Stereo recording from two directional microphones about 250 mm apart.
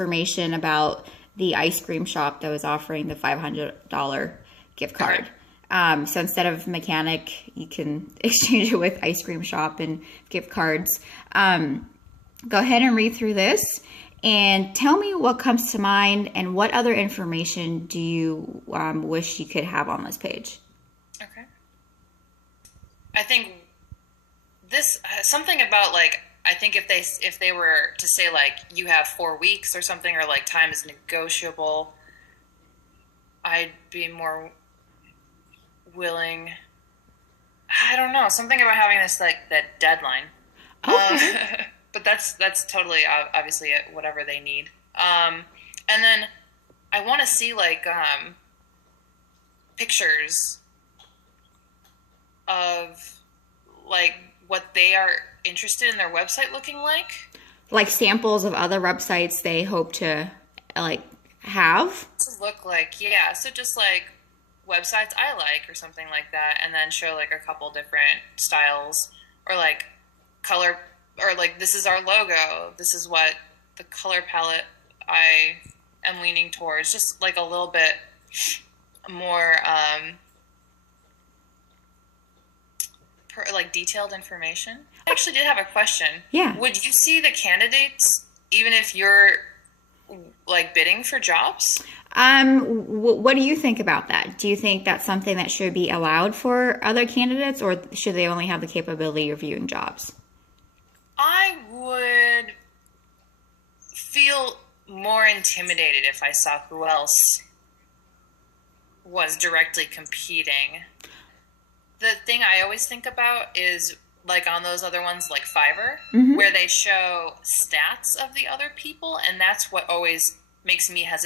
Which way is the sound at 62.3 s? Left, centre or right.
Left.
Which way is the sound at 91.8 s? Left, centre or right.
Centre.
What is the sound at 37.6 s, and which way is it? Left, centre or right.
Speech, left.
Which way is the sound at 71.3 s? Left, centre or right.
Left.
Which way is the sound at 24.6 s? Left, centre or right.
Left.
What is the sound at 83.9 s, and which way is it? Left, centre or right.
A woman's voice, left.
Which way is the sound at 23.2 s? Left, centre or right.
Left.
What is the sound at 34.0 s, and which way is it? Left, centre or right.
Speech, left.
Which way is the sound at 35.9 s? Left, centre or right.
Left.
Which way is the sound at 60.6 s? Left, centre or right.
Centre.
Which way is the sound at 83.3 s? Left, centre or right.
Left.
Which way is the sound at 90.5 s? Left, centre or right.
Left.